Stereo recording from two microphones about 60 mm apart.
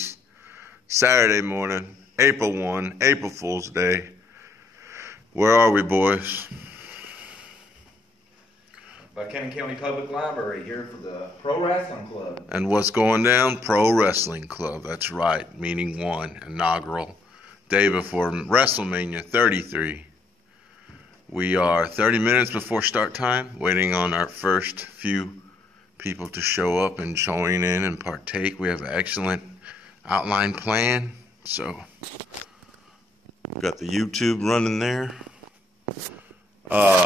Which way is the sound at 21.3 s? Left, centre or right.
Right.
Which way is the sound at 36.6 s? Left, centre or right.
Right.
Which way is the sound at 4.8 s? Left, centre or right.
Right.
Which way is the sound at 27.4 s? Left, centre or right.
Right.